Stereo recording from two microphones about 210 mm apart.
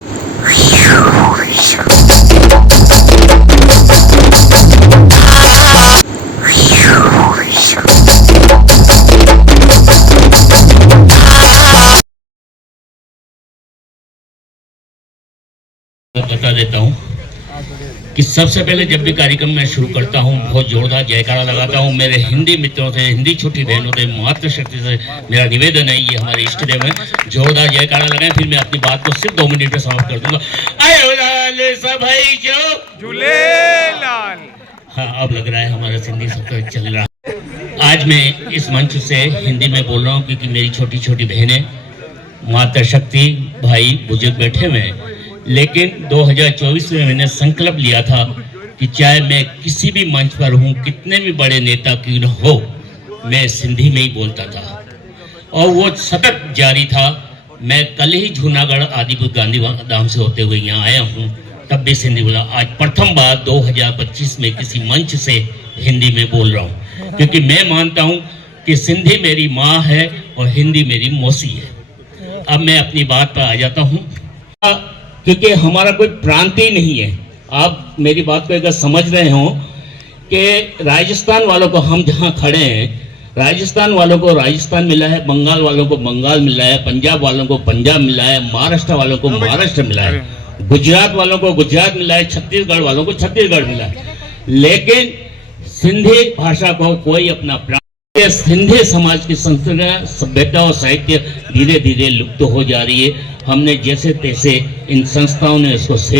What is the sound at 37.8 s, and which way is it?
A man's voice, 65° right (ahead or behind).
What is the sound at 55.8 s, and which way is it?
A man's voice, 65° right (ahead or behind).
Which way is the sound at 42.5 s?
70° right (ahead or behind).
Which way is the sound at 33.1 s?
Centre (ahead or behind).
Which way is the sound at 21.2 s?
65° right (ahead or behind).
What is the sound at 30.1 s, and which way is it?
A man's voice, 60° right (ahead or behind).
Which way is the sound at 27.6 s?
65° right (ahead or behind).